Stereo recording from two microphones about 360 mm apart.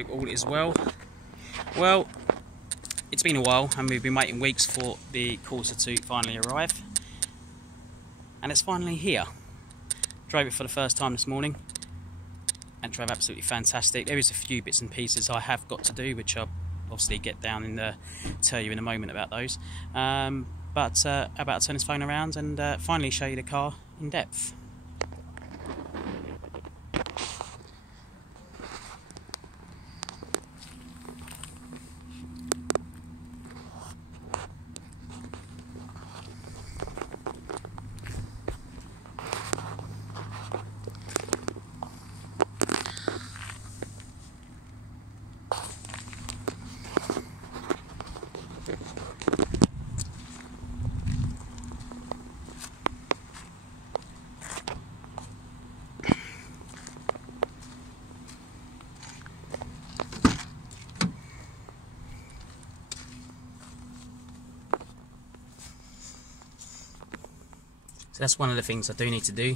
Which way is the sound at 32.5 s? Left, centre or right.
Right.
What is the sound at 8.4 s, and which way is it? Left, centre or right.
Speech, centre.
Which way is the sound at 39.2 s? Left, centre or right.
Right.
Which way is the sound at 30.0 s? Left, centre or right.
Right.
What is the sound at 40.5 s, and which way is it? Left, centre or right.
Walk, right.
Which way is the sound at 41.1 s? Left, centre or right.
Right.